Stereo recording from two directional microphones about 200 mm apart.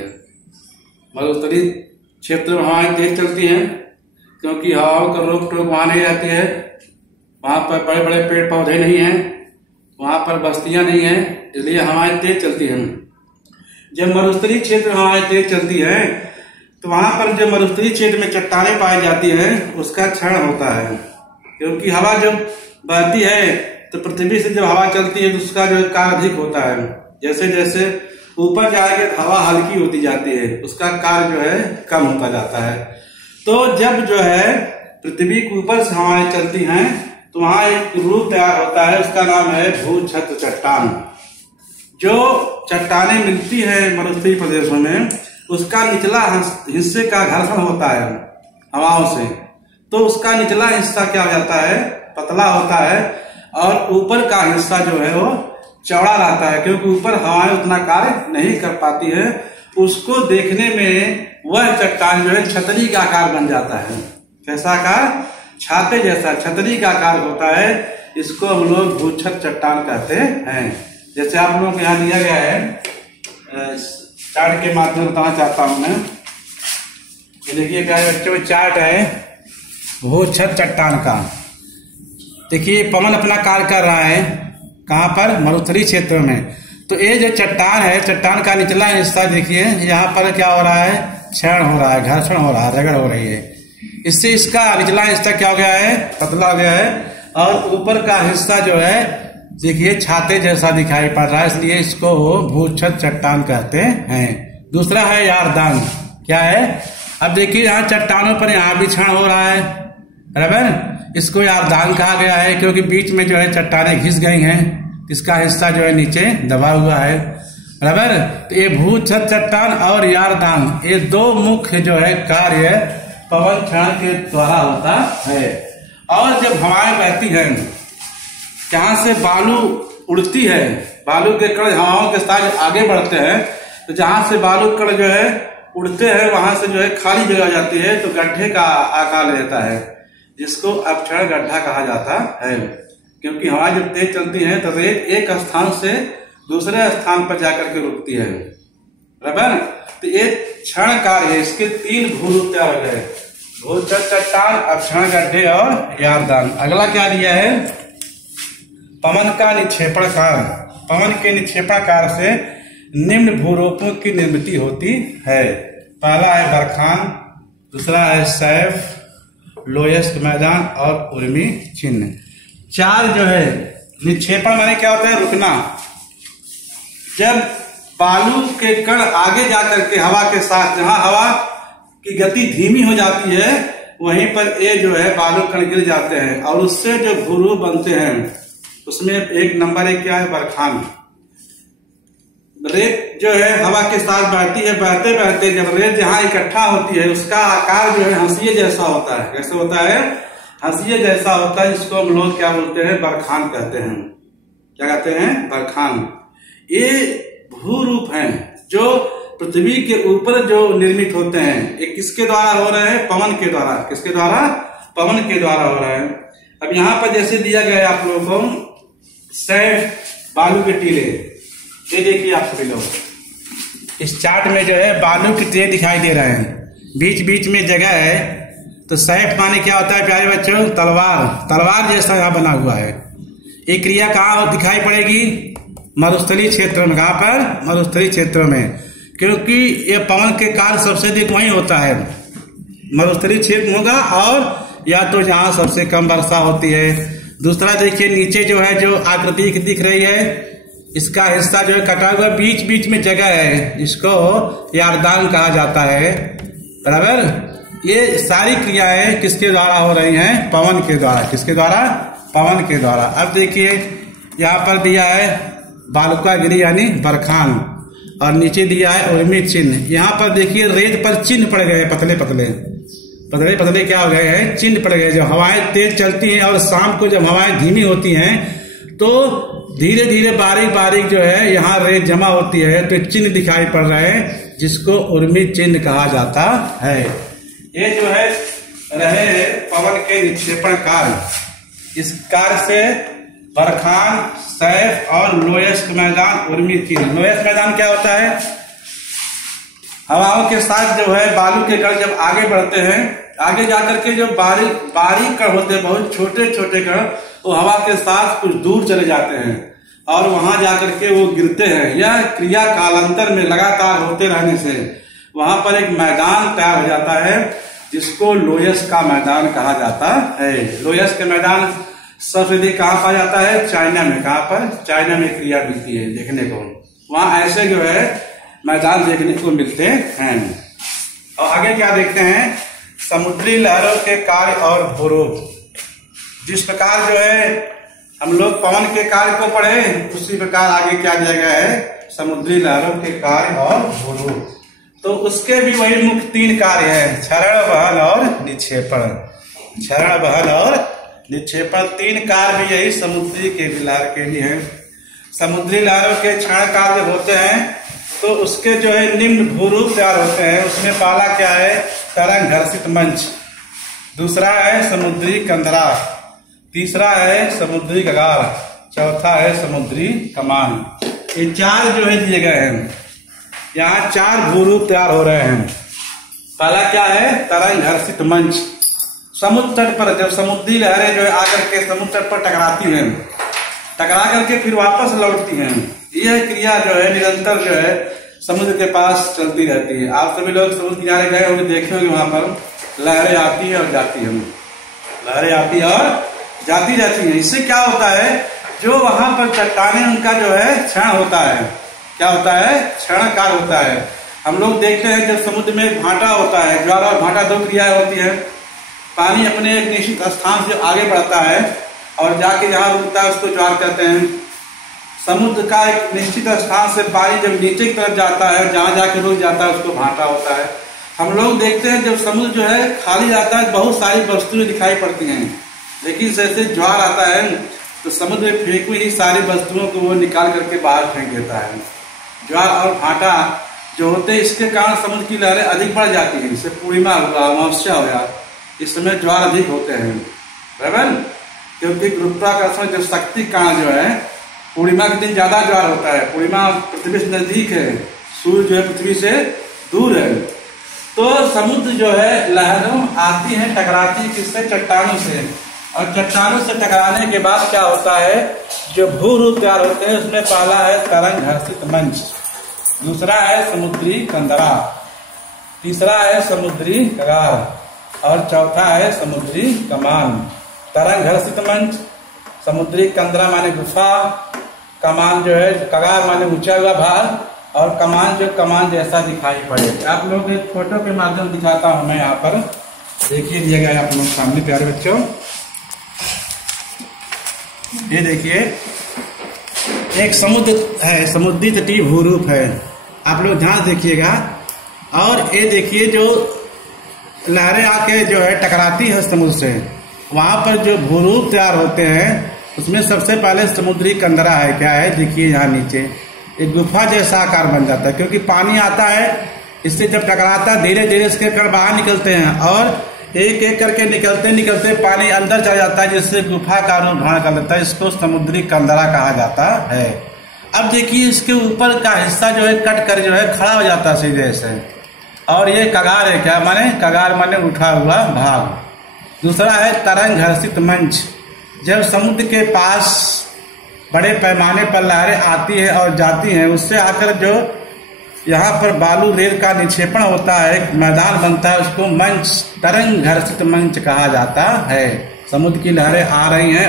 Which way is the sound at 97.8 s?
55° left (ahead or behind).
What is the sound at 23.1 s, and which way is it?
Speech, 30° left (ahead or behind).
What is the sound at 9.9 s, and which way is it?
A man's voice, 30° left (ahead or behind).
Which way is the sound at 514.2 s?
60° left (ahead or behind).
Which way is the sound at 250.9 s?
55° left (ahead or behind).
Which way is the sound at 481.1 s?
20° left (ahead or behind).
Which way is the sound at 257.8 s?
60° left (ahead or behind).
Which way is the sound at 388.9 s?
35° left (ahead or behind).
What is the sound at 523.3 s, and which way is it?
A man's voice, 55° left (ahead or behind).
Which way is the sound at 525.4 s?
55° left (ahead or behind).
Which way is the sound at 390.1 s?
20° left (ahead or behind).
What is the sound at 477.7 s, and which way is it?
A man's voice, 35° left (ahead or behind).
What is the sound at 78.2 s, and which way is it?
A man's voice, 50° left (ahead or behind).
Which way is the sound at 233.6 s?
50° left (ahead or behind).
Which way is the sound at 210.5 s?
10° left (ahead or behind).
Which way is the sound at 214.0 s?
15° left (ahead or behind).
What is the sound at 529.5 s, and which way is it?
A man's voice, 55° left (ahead or behind).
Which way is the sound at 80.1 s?
50° left (ahead or behind).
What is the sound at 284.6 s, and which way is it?
A man's voice, 60° left (ahead or behind).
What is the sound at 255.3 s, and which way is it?
Speech, 55° left (ahead or behind).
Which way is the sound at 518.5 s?
55° left (ahead or behind).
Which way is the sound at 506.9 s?
50° left (ahead or behind).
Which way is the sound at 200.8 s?
10° left (ahead or behind).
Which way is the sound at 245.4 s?
50° left (ahead or behind).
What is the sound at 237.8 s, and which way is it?
A man's voice, 55° left (ahead or behind).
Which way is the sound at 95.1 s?
55° left (ahead or behind).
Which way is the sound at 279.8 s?
60° left (ahead or behind).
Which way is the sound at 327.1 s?
30° left (ahead or behind).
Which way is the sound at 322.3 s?
20° left (ahead or behind).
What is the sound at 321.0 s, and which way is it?
A man's voice, 10° left (ahead or behind).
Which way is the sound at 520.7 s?
55° left (ahead or behind).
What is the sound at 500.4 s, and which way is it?
A man's voice, 45° left (ahead or behind).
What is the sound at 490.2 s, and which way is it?
Speech, 45° left (ahead or behind).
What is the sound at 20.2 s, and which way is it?
Speech, 20° left (ahead or behind).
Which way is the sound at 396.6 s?
15° left (ahead or behind).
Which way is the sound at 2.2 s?
30° left (ahead or behind).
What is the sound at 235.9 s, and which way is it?
A man's voice, 55° left (ahead or behind).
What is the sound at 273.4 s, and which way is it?
A man's voice, 60° left (ahead or behind).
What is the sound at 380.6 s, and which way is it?
A man's voice, 20° left (ahead or behind).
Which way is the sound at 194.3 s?
35° left (ahead or behind).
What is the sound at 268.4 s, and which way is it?
A man's voice, 55° left (ahead or behind).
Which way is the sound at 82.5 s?
55° left (ahead or behind).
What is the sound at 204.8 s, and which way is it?
A man's voice, 30° left (ahead or behind).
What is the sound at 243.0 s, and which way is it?
Speech, 55° left (ahead or behind).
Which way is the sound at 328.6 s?
20° left (ahead or behind).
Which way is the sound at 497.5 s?
50° left (ahead or behind).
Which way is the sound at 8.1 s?
40° left (ahead or behind).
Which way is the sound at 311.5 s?
25° left (ahead or behind).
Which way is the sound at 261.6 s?
55° left (ahead or behind).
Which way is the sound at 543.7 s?
55° left (ahead or behind).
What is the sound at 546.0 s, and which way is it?
A man's voice, 50° left (ahead or behind).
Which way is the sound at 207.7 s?
20° left (ahead or behind).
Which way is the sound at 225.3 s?
55° left (ahead or behind).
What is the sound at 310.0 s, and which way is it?
A man's voice, 35° left (ahead or behind).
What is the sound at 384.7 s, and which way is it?
A man's voice, 10° left (ahead or behind).